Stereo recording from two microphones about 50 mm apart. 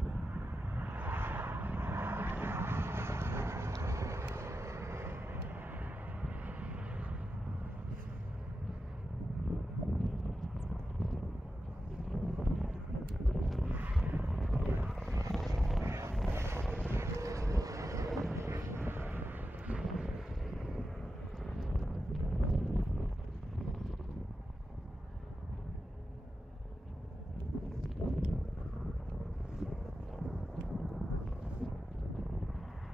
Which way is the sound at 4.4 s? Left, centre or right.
Right.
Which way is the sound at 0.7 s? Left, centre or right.
Right.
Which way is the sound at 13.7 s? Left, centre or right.
Right.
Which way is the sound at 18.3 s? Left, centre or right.
Right.